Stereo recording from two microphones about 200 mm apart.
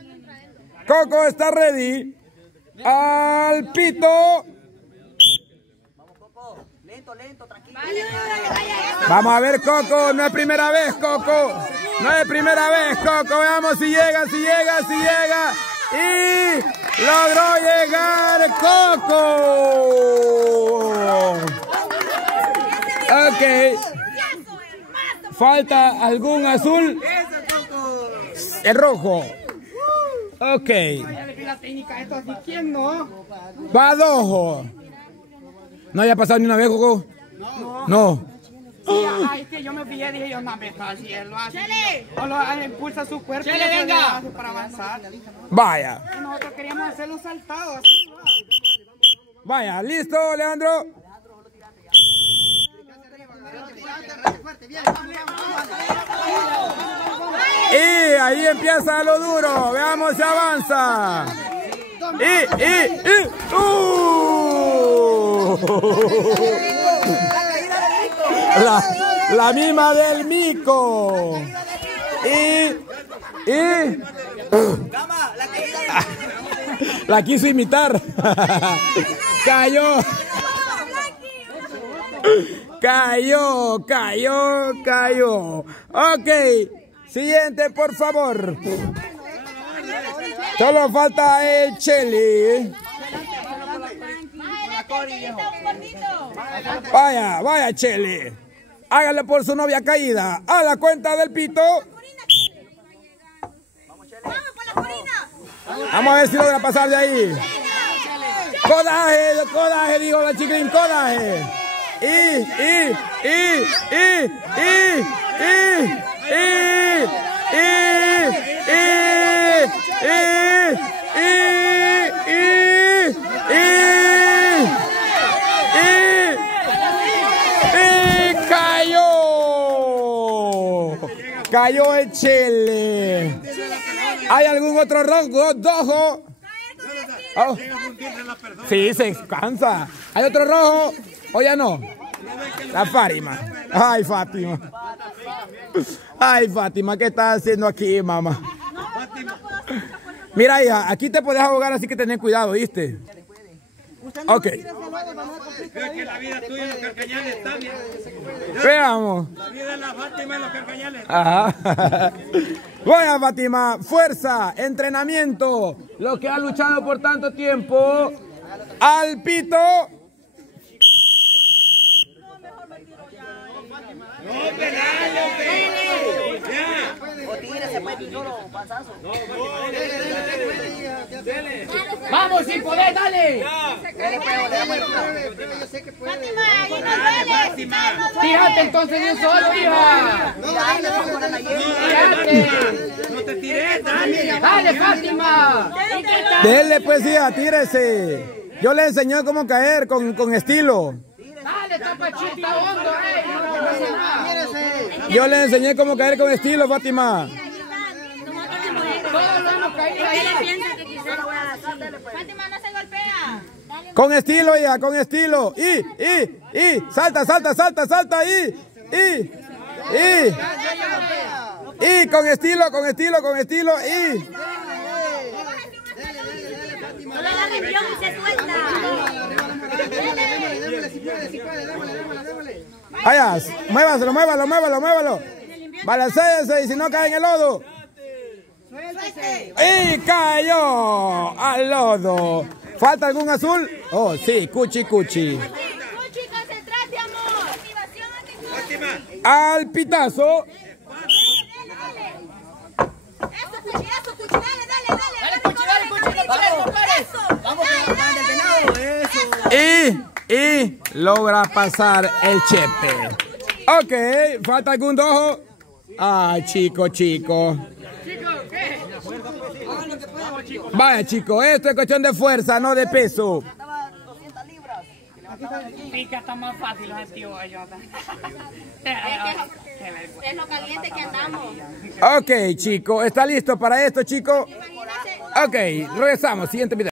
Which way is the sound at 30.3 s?
35° left (ahead or behind).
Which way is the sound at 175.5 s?
45° left (ahead or behind).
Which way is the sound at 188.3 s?
60° left (ahead or behind).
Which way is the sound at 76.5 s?
25° left (ahead or behind).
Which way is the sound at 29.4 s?
25° right (ahead or behind).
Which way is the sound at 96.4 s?
10° right (ahead or behind).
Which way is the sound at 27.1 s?
55° right (ahead or behind).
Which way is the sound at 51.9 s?
20° left (ahead or behind).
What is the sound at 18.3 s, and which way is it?
A man's voice, 20° left (ahead or behind).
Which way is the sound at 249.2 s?
15° left (ahead or behind).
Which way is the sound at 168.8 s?
5° left (ahead or behind).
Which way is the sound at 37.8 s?
30° left (ahead or behind).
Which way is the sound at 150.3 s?
15° left (ahead or behind).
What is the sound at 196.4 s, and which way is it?
A man's voice, 20° left (ahead or behind).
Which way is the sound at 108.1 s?
25° right (ahead or behind).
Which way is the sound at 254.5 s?
60° right (ahead or behind).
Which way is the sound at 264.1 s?
35° left (ahead or behind).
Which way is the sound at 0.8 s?
15° left (ahead or behind).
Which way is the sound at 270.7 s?
30° left (ahead or behind).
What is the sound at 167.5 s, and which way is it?
A man's voice, 25° left (ahead or behind).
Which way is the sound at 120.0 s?
5° left (ahead or behind).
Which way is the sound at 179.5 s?
40° left (ahead or behind).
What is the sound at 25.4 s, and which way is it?
A man's voice, 35° left (ahead or behind).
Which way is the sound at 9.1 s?
15° left (ahead or behind).